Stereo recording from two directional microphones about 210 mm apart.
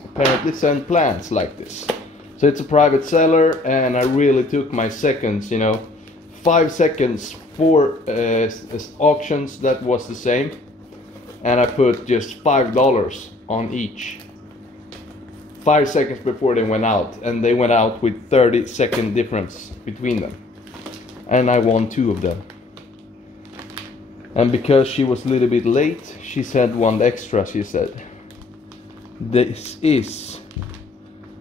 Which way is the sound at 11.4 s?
35° left (ahead or behind).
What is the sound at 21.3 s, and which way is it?
Speech, 35° left (ahead or behind).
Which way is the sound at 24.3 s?
30° left (ahead or behind).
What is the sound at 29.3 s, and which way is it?
Speech, 30° left (ahead or behind).